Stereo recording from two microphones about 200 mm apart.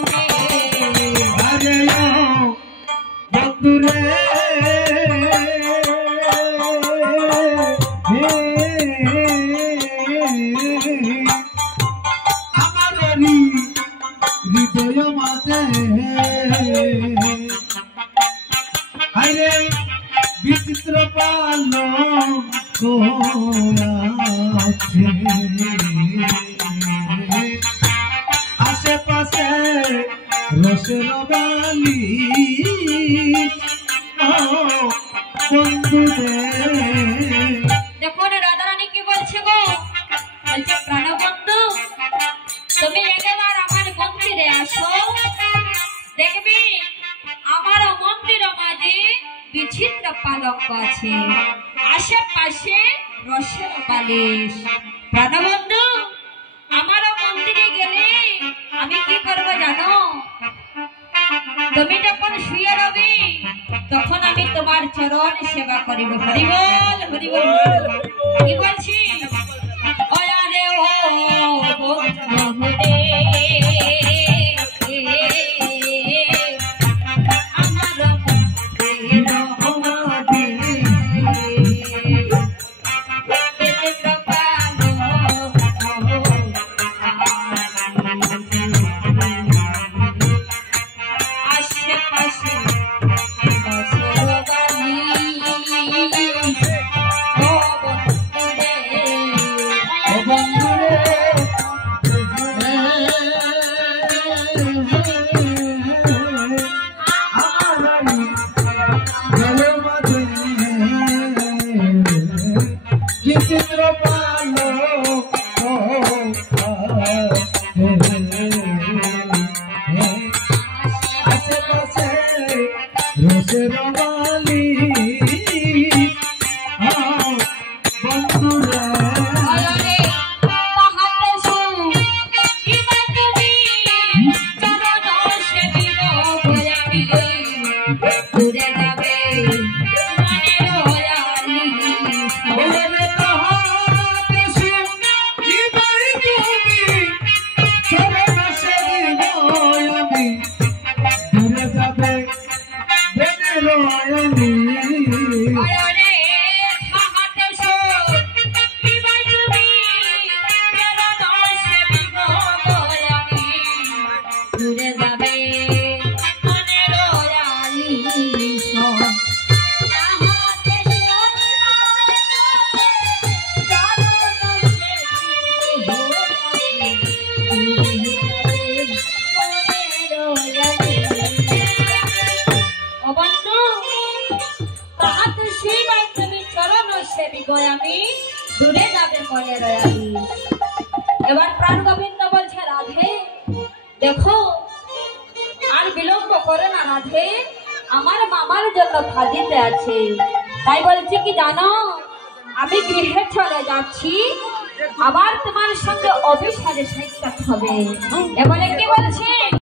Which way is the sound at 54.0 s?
60° left (ahead or behind).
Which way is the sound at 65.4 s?
60° left (ahead or behind).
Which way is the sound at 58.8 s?
60° left (ahead or behind).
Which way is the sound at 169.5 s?
65° left (ahead or behind).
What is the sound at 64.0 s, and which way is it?
Music, 45° right (ahead or behind).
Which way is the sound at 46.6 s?
60° left (ahead or behind).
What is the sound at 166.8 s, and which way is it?
Music, 60° left (ahead or behind).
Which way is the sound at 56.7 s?
60° left (ahead or behind).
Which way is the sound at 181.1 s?
10° left (ahead or behind).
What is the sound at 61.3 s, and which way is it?
Music, 40° right (ahead or behind).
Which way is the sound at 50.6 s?
60° left (ahead or behind).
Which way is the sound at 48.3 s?
60° left (ahead or behind).